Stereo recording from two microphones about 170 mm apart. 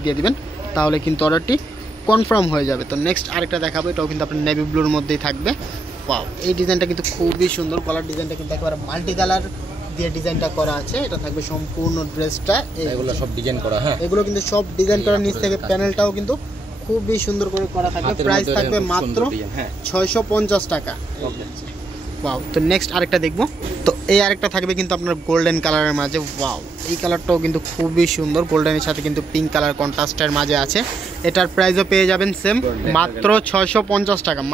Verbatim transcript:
দিয়ে দিবেন, তাহলে কিন্তু অর্ডারটি কনফার্ম হয়ে যাবে। তো নেক্সট আরেকটা দেখাবো, এটাও কিন্তু আপনার নেভি ব্লুর মধ্যেই থাকবে। ওয়াও, এই ডিজাইনটা কিন্তু খুবই সুন্দর, কলার ডিজাইনটা কিন্তু একেবারে মাল্টি কালার দিয়ে ডিজাইনটা করা আছে। এটা থাকবে সম্পূর্ণ ড্রেসটা, এগুলো সব ডিজাইন করা। হ্যাঁ, এগুলো কিন্তু সব ডিজাইন করা, নিচ থেকে প্যানেলটাও কিন্তু খুবই সুন্দর করে করা থাকবে। প্রাইস থাকবে মাত্র ছয়শো পঞ্চাশ টাকা। ওয়াও, তো নেক্সট আরেকটা দেখবো। তো এই আরেকটা থাকবে কিন্তু আপনার গোল্ডেন কালারের মাঝে। ওয়াও, এই কালারটাও কিন্তু খুবই সুন্দর, গোল্ডেনের সাথে কিন্তু পিঙ্ক কালার কন্ট্রাস্টের মাঝে আছে। এটার প্রাইসও পেয়ে যাবেন সেম মাত্র ছয়শো পঞ্চাশ টাকা।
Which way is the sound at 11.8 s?
20° left (ahead or behind).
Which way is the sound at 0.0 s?
25° left (ahead or behind).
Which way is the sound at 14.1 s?
15° left (ahead or behind).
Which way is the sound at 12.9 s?
25° right (ahead or behind).